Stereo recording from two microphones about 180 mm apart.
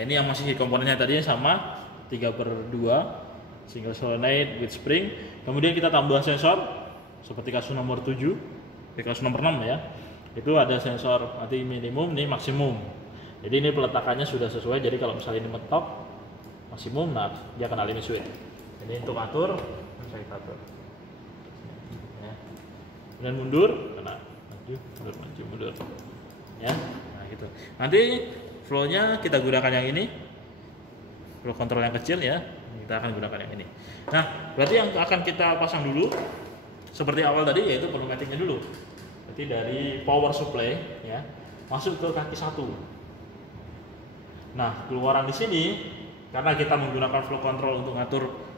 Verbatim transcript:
Ini yang masih komponennya tadi sama tiga per dua single solenoid with spring. Kemudian kita tambah sensor seperti kasus nomor tujuh, kasus nomor enam ya. Itu ada sensor nanti minimum, nih maksimum. Jadi ini peletakannya sudah sesuai. Jadi kalau misalnya ini mentok maksimum, nah dia akan limit switch. Ini untuk atur, saya atur. Ya. Kemudian mundur, kena maju, mundur, maju, mundur. Ya, nah gitu. Nanti flow-nya kita gunakan yang ini, flow control yang kecil ya. Kita akan gunakan yang ini. Nah, berarti yang akan kita pasang dulu seperti awal tadi yaitu pneumatiknya dulu. Berarti dari power supply ya masuk ke kaki satu. Nah, keluaran di sini karena kita menggunakan flow control untuk ngatur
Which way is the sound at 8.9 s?
55° left (ahead or behind).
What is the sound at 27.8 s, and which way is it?
A man's voice, 70° left (ahead or behind).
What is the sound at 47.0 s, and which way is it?
A man's voice, 60° left (ahead or behind).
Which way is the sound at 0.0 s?
70° left (ahead or behind).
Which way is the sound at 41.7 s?
40° left (ahead or behind).